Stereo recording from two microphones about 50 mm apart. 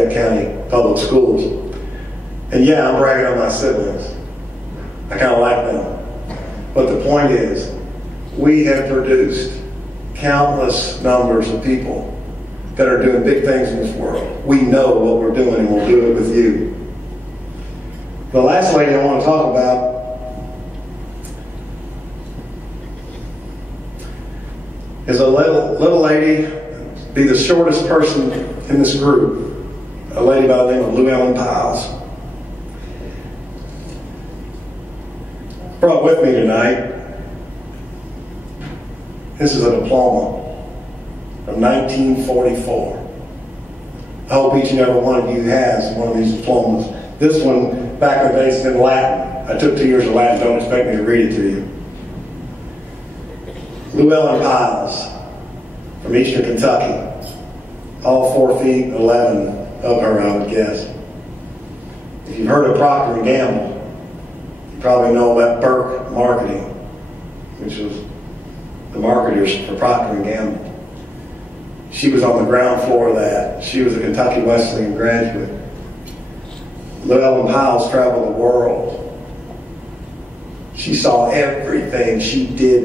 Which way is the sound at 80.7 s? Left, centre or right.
Right.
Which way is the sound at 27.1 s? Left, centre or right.
Right.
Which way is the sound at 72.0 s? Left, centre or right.
Right.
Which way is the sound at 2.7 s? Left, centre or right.
Right.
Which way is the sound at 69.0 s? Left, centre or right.
Right.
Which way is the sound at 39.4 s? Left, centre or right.
Right.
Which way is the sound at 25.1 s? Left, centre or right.
Right.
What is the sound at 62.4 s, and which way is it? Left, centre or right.
A man's voice, right.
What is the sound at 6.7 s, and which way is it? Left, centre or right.
A man's voice, right.